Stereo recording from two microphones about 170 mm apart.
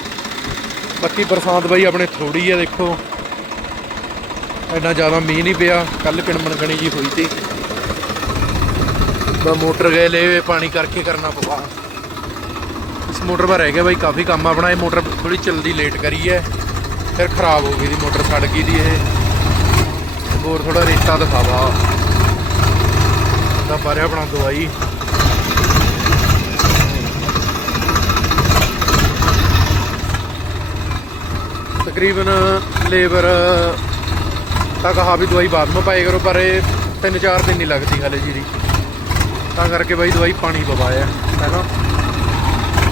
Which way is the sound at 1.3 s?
15° left (ahead or behind).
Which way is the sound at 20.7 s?
15° left (ahead or behind).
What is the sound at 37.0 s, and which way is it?
Speech, 25° left (ahead or behind).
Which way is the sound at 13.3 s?
5° right (ahead or behind).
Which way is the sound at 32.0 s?
15° left (ahead or behind).